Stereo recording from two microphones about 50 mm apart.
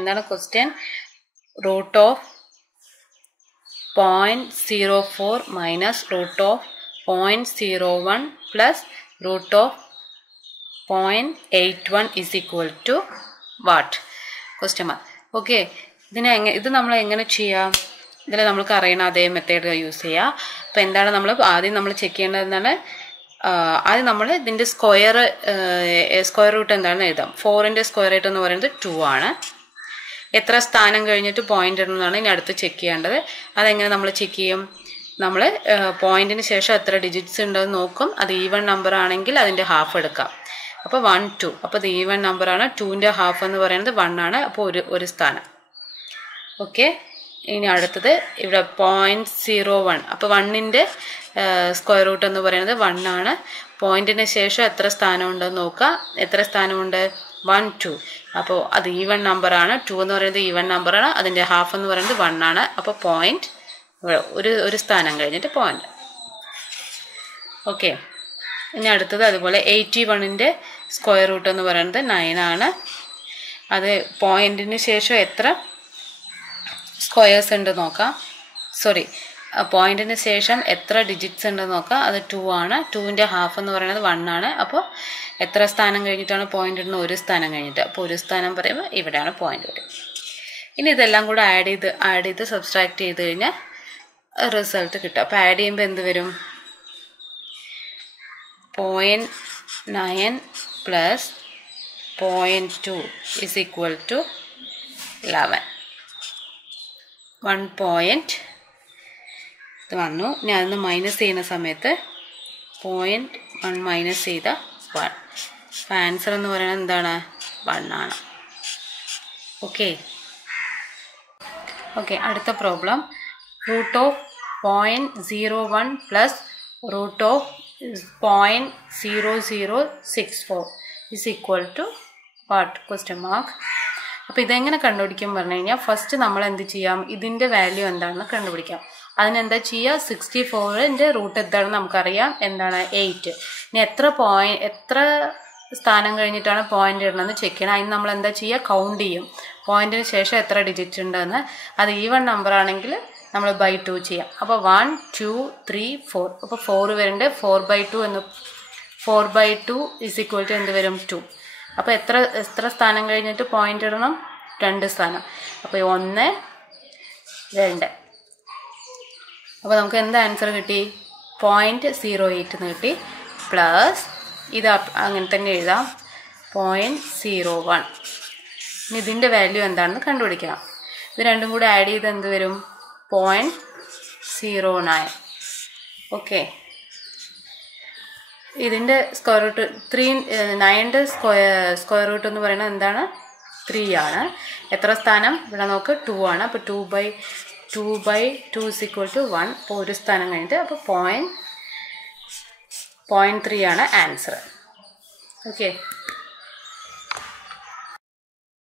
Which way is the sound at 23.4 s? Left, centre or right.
Centre.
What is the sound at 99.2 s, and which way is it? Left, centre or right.
Rub, left.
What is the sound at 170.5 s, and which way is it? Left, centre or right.
A woman's voice, centre.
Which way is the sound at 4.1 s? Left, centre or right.
Centre.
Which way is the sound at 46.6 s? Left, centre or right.
Centre.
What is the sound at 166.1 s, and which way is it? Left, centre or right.
Speech, centre.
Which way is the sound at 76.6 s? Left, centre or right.
Centre.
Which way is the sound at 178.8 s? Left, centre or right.
Centre.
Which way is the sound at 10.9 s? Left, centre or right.
Centre.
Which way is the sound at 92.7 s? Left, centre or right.
Centre.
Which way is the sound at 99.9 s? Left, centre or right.
Centre.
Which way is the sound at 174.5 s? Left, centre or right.
Centre.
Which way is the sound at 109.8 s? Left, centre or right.
Centre.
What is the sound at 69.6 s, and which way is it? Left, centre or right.
A woman's voice, centre.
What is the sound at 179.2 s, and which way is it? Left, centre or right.
A woman's voice, centre.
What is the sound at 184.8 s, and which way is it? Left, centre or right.
Speech, right.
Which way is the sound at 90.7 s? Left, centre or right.
Centre.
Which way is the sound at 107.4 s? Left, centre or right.
Centre.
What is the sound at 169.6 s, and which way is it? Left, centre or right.
Speech, centre.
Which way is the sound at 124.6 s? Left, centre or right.
Centre.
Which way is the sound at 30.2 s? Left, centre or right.
Centre.